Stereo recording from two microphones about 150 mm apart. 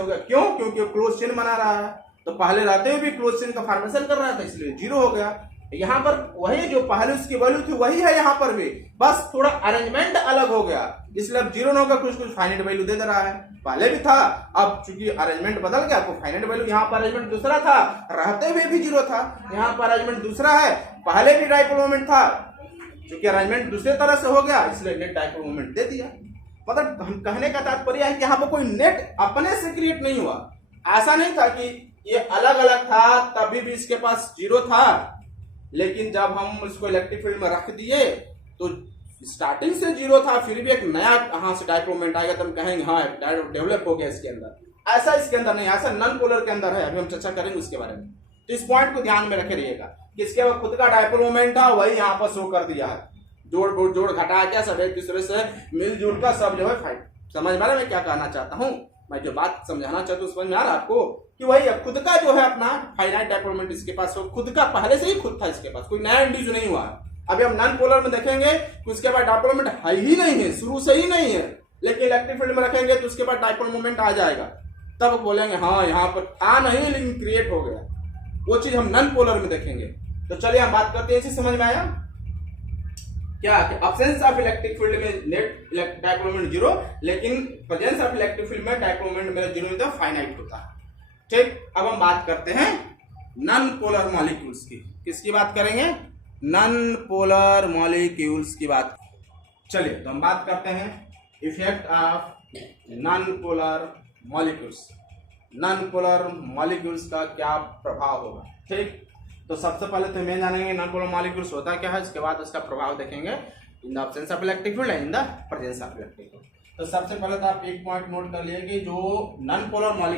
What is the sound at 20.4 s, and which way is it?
A man's voice, 20° right (ahead or behind).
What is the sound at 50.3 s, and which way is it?
A man's voice, 35° left (ahead or behind).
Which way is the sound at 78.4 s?
30° left (ahead or behind).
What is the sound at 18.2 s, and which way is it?
A man's voice, 20° right (ahead or behind).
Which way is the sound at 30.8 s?
35° left (ahead or behind).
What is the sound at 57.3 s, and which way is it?
A man's voice, 30° left (ahead or behind).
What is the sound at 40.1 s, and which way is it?
A man's voice, 30° left (ahead or behind).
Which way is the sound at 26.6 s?
15° right (ahead or behind).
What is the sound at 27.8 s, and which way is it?
A woman's voice, 10° left (ahead or behind).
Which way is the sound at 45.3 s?
35° left (ahead or behind).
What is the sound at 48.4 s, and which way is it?
A woman's voice, 45° left (ahead or behind).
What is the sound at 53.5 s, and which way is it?
A man's voice, 35° left (ahead or behind).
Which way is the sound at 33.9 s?
35° left (ahead or behind).